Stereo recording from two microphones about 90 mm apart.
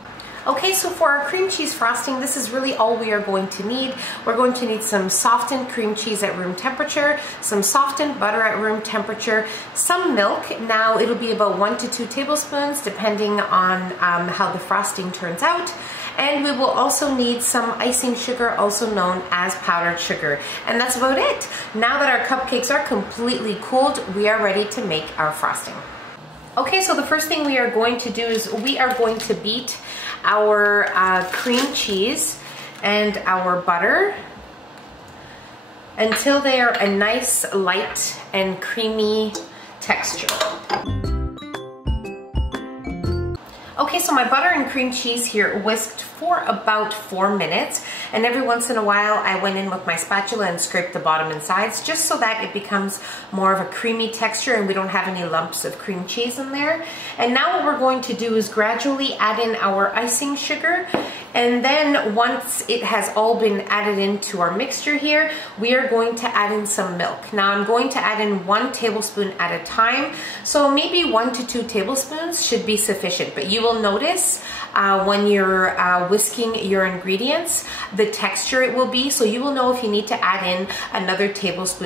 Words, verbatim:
Okay, so for our cream cheese frosting, this is really all we are going to need. We're going to need some softened cream cheese at room temperature, some softened butter at room temperature, some milk. Now it'll be about one to two tablespoons depending on um, how the frosting turns out. And we will also need some icing sugar, also known as powdered sugar. And that's about it. Now that our cupcakes are completely cooled, we are ready to make our frosting. Okay, so the first thing we are going to do is we are going to beat our uh, cream cheese and our butter until they are a nice light and creamy texture. Okay, so my butter and cream cheese here whisked for about four minutes, and every once in a while I went in with my spatula and scraped the bottom and sides just so that it becomes more of a creamy texture and we don't have any lumps of cream cheese in there. And now what we're going to do is gradually add in our icing sugar, and then once it has all been added into our mixture here, we are going to add in some milk. Now I'm going to add in one tablespoon at a time, so maybe one to two tablespoons should be sufficient, but you will notice uh, when you're uh, whisking your ingredients the texture it will be, so you will know if you need to add in another tablespoon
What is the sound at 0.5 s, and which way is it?
A woman's voice, 20° left (ahead or behind).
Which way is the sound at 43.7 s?
15° left (ahead or behind).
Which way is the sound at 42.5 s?
Centre (ahead or behind).